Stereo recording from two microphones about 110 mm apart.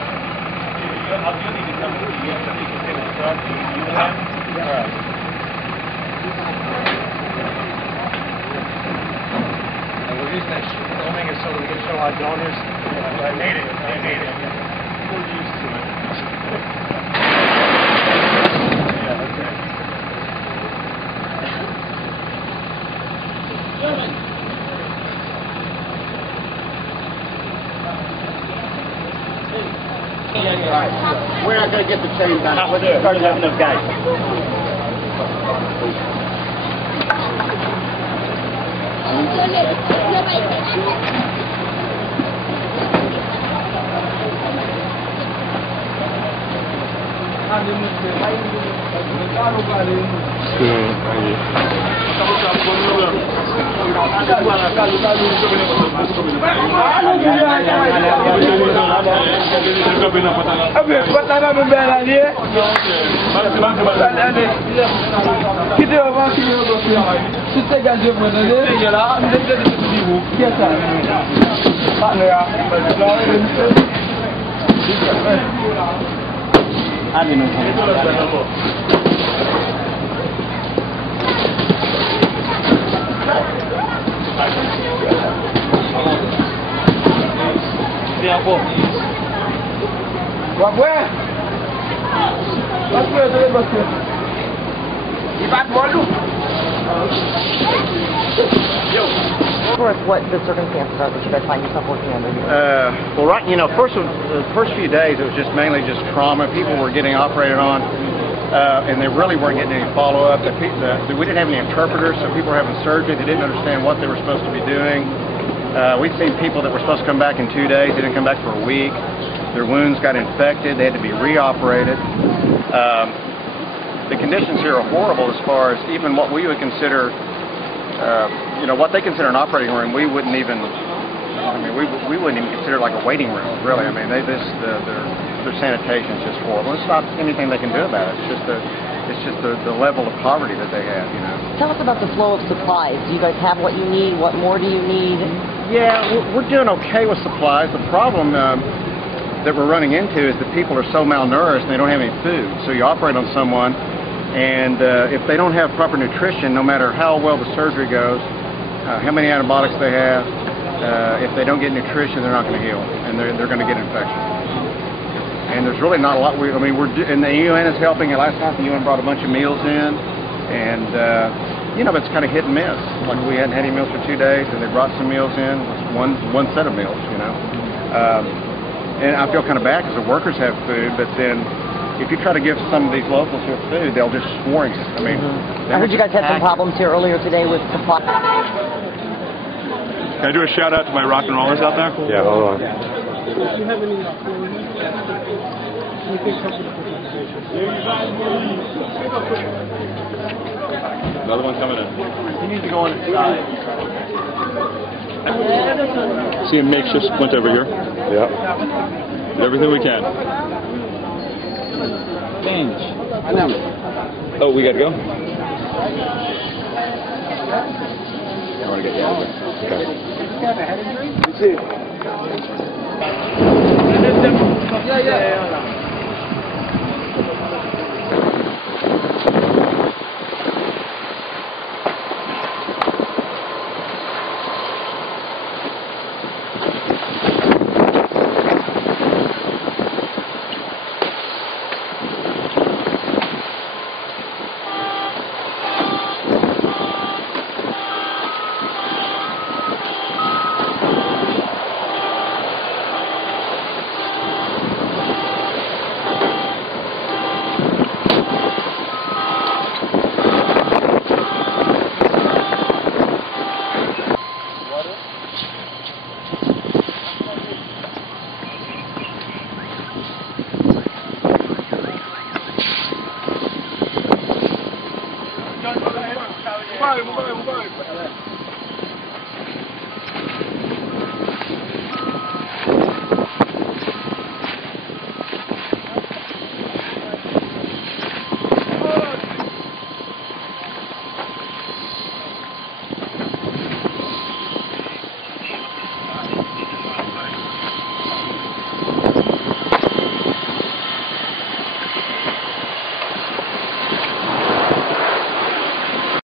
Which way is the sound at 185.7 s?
30° left (ahead or behind).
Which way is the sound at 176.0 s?
Centre (ahead or behind).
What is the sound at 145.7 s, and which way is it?
Speech, centre (ahead or behind).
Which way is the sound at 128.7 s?
5° left (ahead or behind).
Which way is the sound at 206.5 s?
50° left (ahead or behind).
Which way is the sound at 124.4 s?
Centre (ahead or behind).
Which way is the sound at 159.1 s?
Centre (ahead or behind).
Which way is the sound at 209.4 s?
55° left (ahead or behind).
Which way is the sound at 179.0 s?
10° right (ahead or behind).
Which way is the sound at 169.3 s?
Centre (ahead or behind).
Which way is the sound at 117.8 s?
Centre (ahead or behind).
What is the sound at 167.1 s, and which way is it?
Speech, centre (ahead or behind).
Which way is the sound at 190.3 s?
20° right (ahead or behind).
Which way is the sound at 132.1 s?
Centre (ahead or behind).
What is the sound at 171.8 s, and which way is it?
Speech, centre (ahead or behind).